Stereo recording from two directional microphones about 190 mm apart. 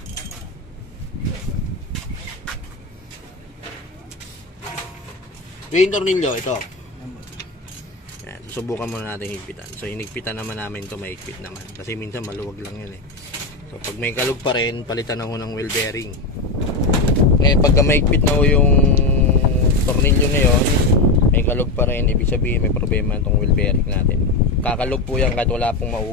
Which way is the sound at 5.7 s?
40° left (ahead or behind).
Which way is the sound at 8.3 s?
10° left (ahead or behind).